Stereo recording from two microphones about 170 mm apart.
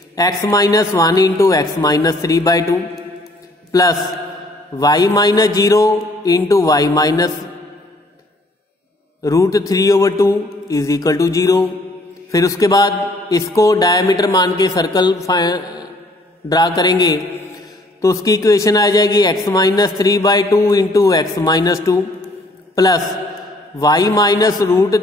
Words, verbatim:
X minus one into x minus three by two plus Y minus zero into Y minus root three over two is equal to zero. फिर उसके बाद इसको diameter मान के circle draw करेंगे तो उसकी इक्वेशन आ जाएगी x minus three by two into x minus two plus Y minus root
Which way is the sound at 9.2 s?
20° left (ahead or behind).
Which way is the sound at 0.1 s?
20° left (ahead or behind).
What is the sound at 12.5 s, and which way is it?
A man's voice, 20° left (ahead or behind).